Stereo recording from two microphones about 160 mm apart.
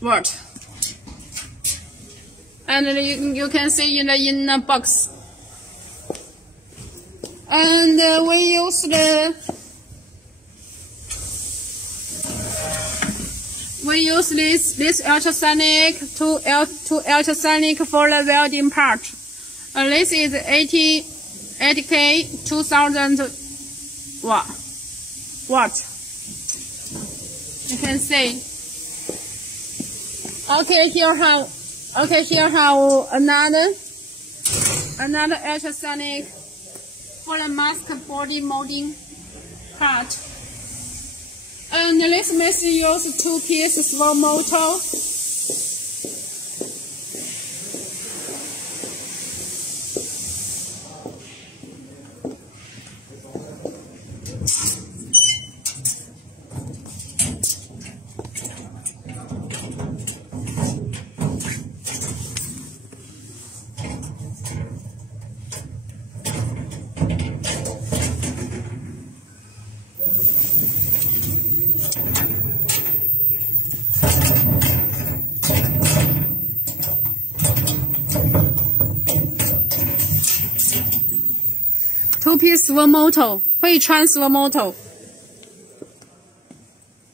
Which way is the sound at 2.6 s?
5° right (ahead or behind).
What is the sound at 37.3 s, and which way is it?
Speech, 20° left (ahead or behind).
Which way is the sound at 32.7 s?
5° right (ahead or behind).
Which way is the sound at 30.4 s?
35° right (ahead or behind).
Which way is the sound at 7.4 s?
25° right (ahead or behind).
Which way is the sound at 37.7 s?
30° left (ahead or behind).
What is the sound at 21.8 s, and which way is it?
Speech, centre (ahead or behind).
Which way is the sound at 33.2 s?
25° right (ahead or behind).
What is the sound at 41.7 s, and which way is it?
A woman's voice, 35° left (ahead or behind).